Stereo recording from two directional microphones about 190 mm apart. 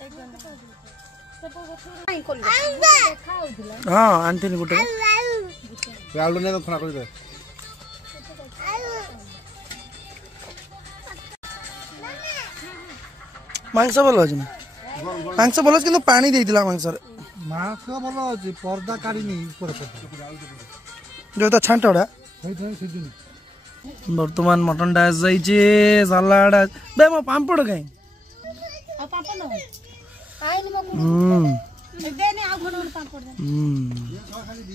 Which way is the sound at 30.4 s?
25° left (ahead or behind).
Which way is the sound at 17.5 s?
15° right (ahead or behind).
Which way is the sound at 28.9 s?
40° right (ahead or behind).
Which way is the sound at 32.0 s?
30° right (ahead or behind).